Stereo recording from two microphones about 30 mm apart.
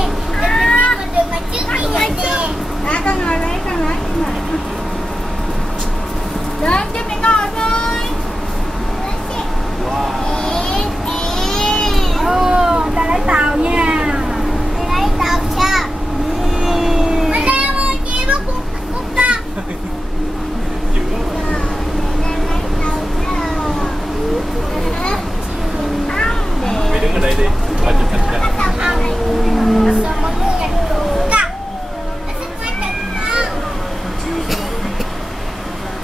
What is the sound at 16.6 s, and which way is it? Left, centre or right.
Vehicle, centre.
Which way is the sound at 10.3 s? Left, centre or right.
Left.